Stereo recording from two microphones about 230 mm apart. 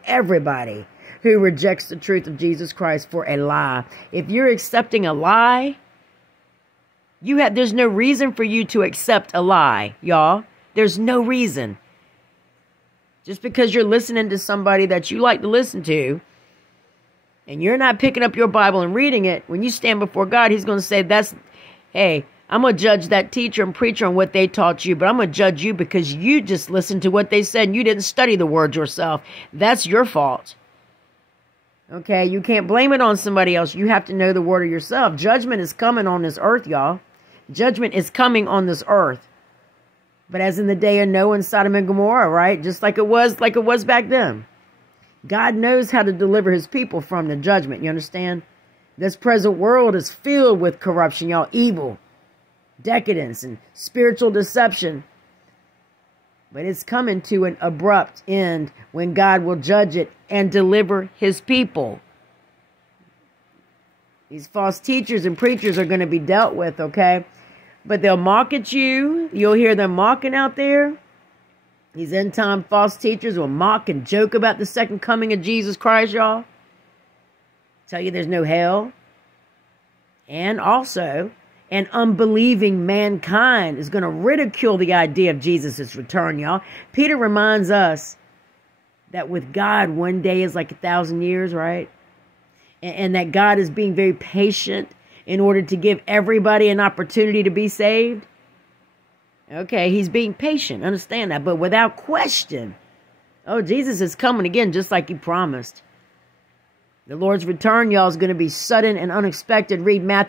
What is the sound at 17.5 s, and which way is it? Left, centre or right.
Speech, centre.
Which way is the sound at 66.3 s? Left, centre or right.
Centre.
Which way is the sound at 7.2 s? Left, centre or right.
Centre.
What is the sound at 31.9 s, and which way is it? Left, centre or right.
Speech, centre.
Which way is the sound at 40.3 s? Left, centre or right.
Centre.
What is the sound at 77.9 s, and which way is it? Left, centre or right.
Speech, centre.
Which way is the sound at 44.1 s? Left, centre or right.
Centre.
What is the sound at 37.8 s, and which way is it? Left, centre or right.
Speech, centre.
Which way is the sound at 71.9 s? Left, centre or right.
Centre.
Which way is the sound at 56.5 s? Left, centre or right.
Centre.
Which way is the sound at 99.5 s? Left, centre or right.
Centre.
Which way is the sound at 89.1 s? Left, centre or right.
Centre.